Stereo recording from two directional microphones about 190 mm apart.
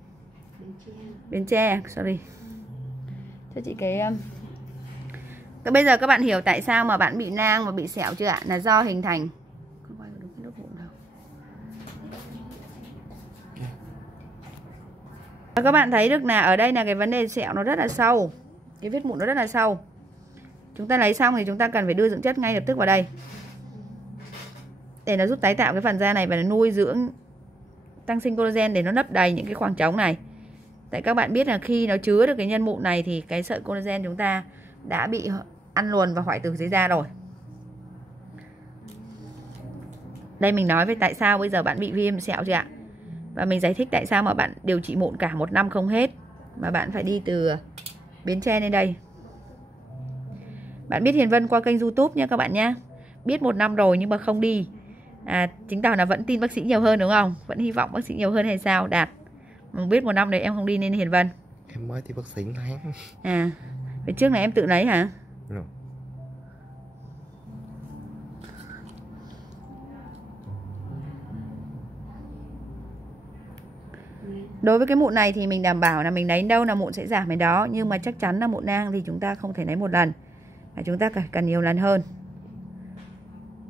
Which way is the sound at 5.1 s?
10° right (ahead or behind).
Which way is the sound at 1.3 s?
10° right (ahead or behind).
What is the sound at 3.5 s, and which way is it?
Speech, 15° left (ahead or behind).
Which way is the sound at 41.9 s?
10° right (ahead or behind).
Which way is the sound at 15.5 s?
10° right (ahead or behind).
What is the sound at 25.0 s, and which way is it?
Speech, 15° right (ahead or behind).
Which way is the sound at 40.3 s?
10° right (ahead or behind).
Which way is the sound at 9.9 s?
15° right (ahead or behind).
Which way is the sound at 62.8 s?
5° right (ahead or behind).